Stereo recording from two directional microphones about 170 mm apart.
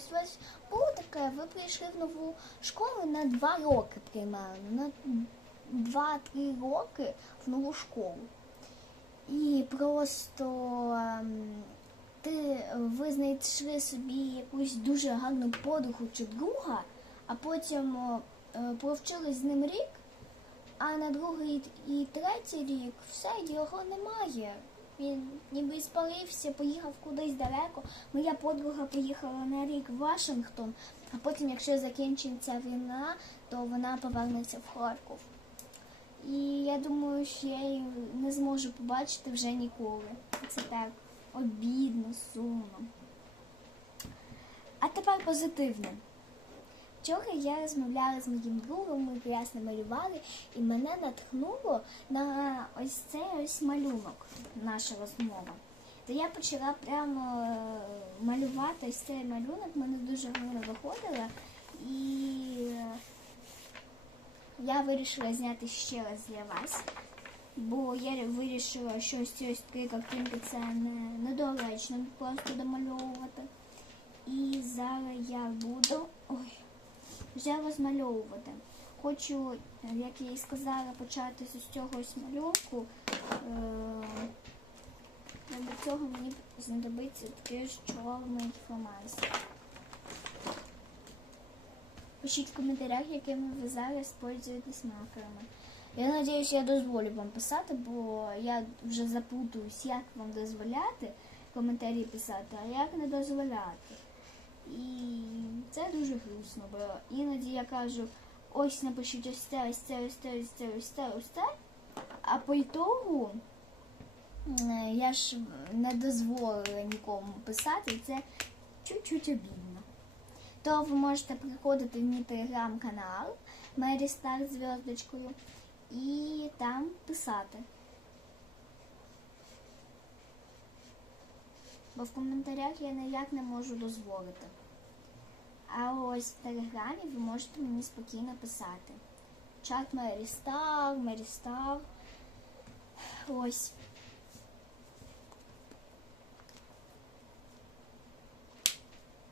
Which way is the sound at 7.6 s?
15° left (ahead or behind).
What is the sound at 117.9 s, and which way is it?
A child's voice, 5° left (ahead or behind).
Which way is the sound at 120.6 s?
20° left (ahead or behind).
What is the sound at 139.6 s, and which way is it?
A woman's voice, 20° left (ahead or behind).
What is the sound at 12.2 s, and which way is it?
A child's voice, 20° left (ahead or behind).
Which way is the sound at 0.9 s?
20° left (ahead or behind).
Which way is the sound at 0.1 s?
25° left (ahead or behind).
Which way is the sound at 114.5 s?
30° left (ahead or behind).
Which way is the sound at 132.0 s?
20° left (ahead or behind).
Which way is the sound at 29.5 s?
20° left (ahead or behind).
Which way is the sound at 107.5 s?
25° left (ahead or behind).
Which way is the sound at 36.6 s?
25° left (ahead or behind).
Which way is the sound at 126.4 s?
20° left (ahead or behind).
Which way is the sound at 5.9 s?
15° left (ahead or behind).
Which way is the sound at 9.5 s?
15° left (ahead or behind).